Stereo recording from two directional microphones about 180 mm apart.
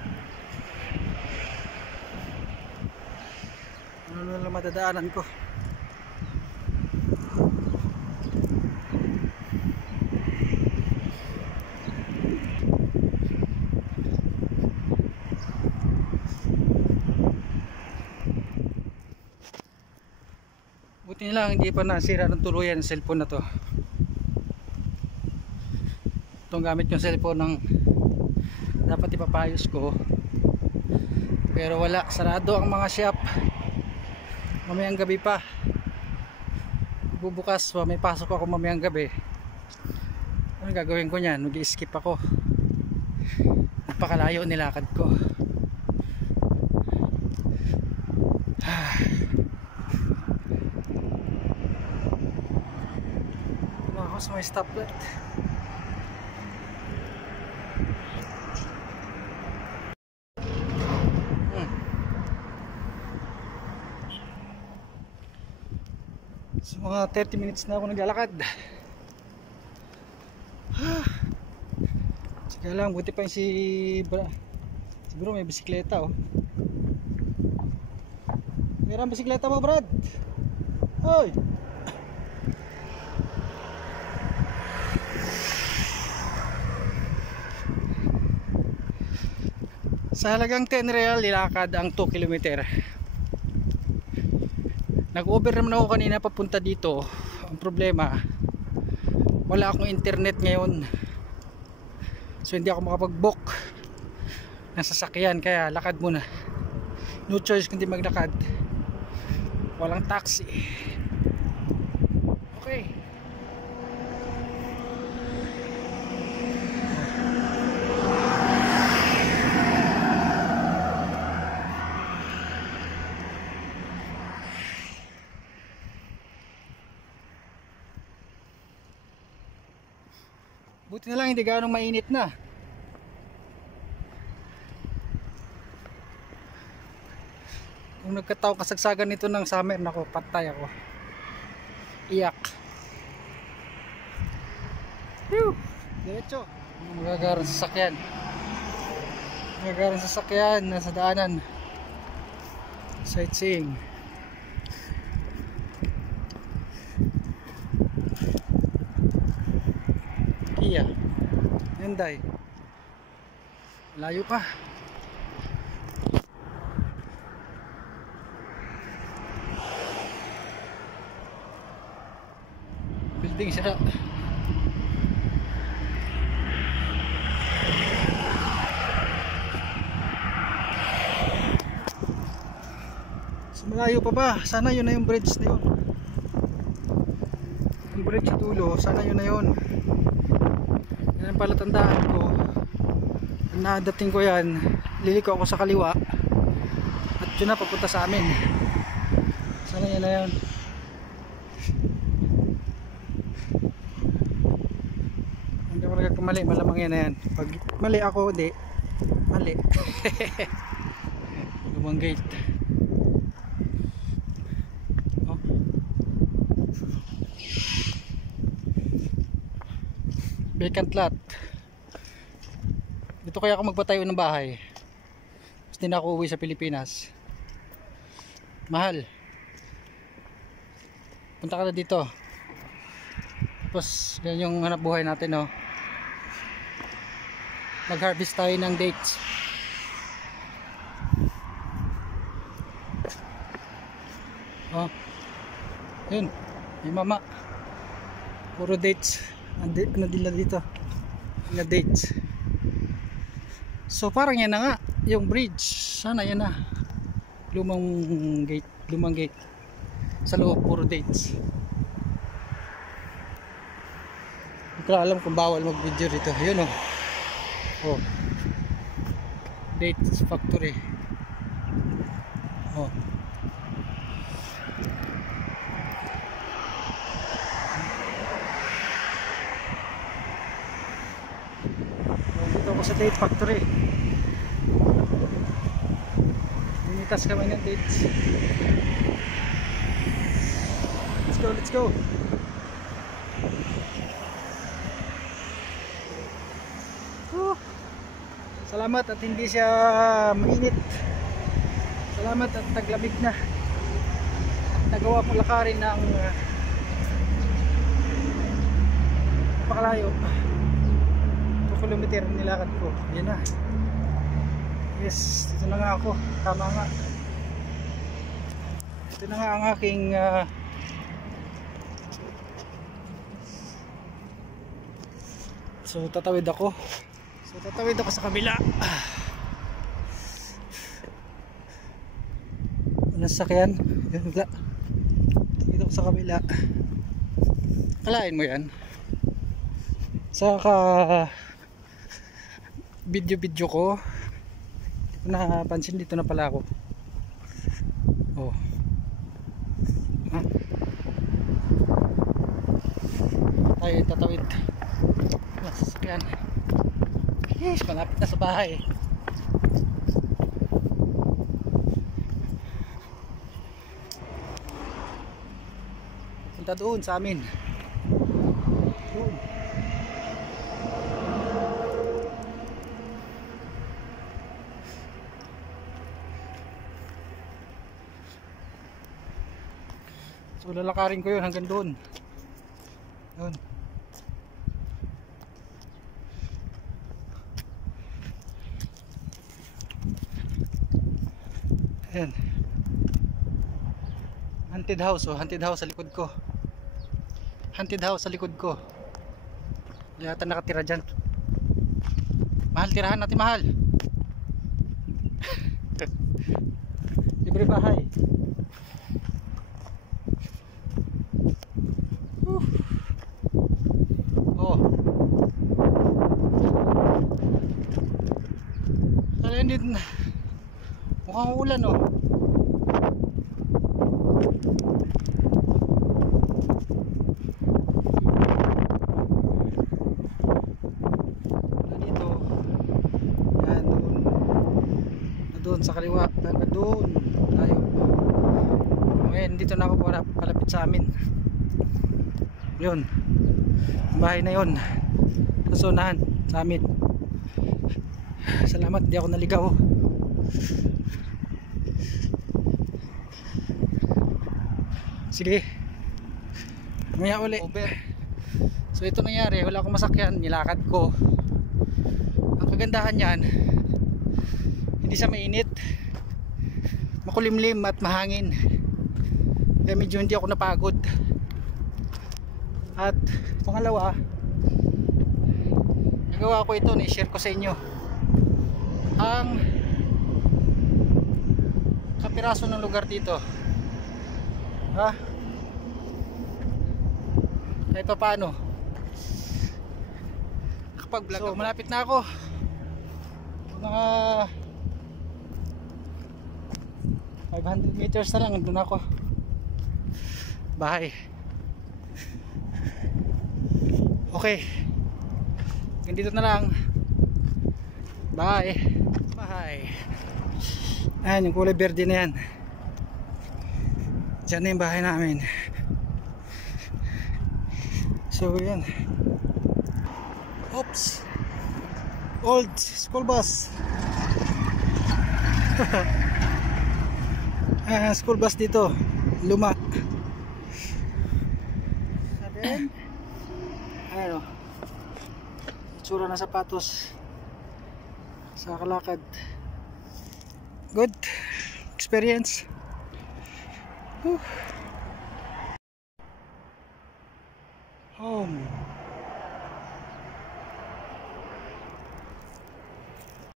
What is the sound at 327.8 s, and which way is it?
Speech, centre (ahead or behind).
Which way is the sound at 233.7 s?
5° right (ahead or behind).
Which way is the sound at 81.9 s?
20° right (ahead or behind).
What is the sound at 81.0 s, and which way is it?
Speech, 25° right (ahead or behind).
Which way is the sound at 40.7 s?
10° left (ahead or behind).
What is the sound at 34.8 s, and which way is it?
Speech, 5° left (ahead or behind).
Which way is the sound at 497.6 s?
25° right (ahead or behind).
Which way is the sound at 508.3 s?
Centre (ahead or behind).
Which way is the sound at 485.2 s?
35° right (ahead or behind).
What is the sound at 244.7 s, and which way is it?
Vehicle, 5° right (ahead or behind).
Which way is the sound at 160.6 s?
5° right (ahead or behind).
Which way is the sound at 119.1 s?
65° right (ahead or behind).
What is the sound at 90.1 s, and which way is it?
Speech, 5° left (ahead or behind).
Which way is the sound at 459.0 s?
Centre (ahead or behind).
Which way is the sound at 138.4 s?
10° left (ahead or behind).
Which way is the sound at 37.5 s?
5° left (ahead or behind).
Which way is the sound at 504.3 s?
Centre (ahead or behind).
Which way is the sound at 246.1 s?
Centre (ahead or behind).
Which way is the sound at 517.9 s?
5° right (ahead or behind).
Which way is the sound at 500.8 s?
Centre (ahead or behind).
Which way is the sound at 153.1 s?
10° right (ahead or behind).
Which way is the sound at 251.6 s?
15° right (ahead or behind).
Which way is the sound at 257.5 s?
5° right (ahead or behind).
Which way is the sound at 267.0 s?
45° right (ahead or behind).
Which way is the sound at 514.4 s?
Centre (ahead or behind).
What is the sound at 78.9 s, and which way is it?
Speech, 25° right (ahead or behind).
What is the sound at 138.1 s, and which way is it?
Speech, 5° left (ahead or behind).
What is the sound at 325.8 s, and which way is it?
Speech, 10° left (ahead or behind).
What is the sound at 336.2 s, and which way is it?
Speech, 20° right (ahead or behind).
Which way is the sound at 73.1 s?
20° right (ahead or behind).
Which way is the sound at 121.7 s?
70° right (ahead or behind).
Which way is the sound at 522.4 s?
5° right (ahead or behind).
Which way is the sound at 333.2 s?
10° right (ahead or behind).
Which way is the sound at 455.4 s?
25° right (ahead or behind).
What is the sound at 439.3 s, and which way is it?
Speech, 5° right (ahead or behind).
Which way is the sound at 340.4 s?
35° right (ahead or behind).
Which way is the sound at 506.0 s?
Centre (ahead or behind).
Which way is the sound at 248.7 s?
25° right (ahead or behind).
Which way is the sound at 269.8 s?
10° right (ahead or behind).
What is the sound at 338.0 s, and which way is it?
Speech, 5° right (ahead or behind).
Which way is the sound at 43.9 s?
10° left (ahead or behind).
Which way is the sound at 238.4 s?
10° right (ahead or behind).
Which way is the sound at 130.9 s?
Centre (ahead or behind).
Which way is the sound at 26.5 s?
Centre (ahead or behind).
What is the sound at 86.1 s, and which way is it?
Vehicle, 65° left (ahead or behind).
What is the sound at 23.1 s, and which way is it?
Speech, 5° left (ahead or behind).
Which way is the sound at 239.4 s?
55° right (ahead or behind).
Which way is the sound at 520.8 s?
5° right (ahead or behind).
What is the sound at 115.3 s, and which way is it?
Vehicle, 25° left (ahead or behind).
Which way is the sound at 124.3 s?
30° right (ahead or behind).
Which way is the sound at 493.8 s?
25° right (ahead or behind).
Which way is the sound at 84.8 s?
15° left (ahead or behind).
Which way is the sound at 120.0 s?
25° right (ahead or behind).